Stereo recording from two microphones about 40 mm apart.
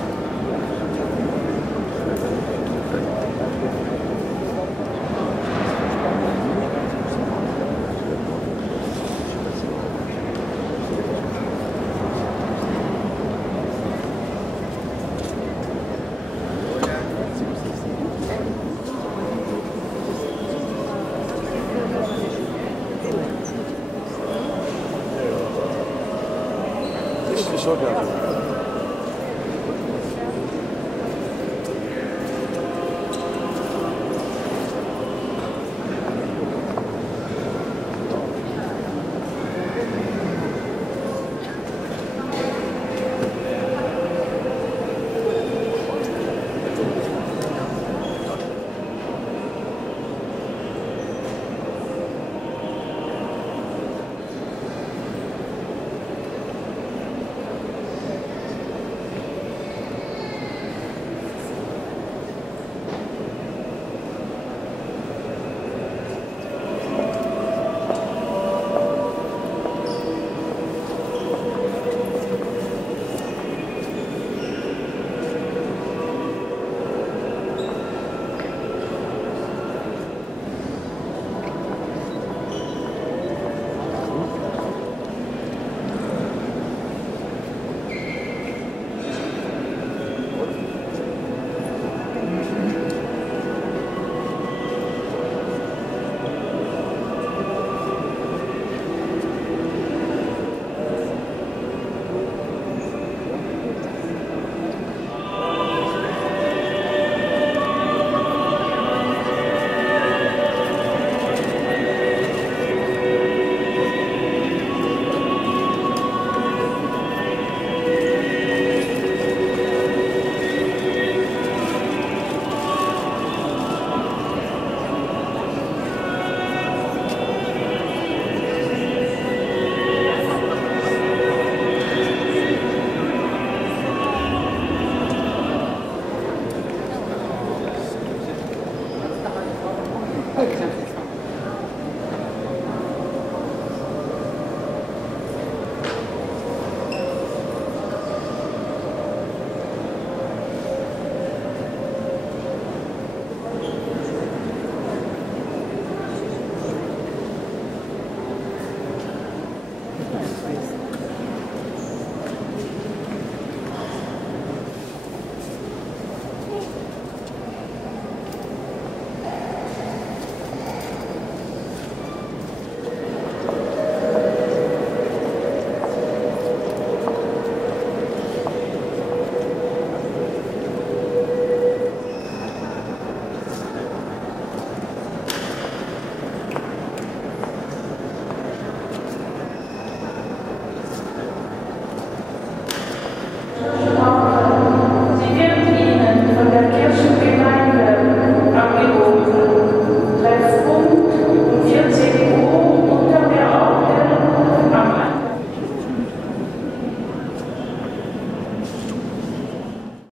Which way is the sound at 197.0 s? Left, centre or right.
Centre.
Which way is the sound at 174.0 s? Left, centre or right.
Centre.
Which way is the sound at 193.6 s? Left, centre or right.
Centre.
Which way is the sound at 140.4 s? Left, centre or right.
Centre.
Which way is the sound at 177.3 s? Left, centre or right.
Centre.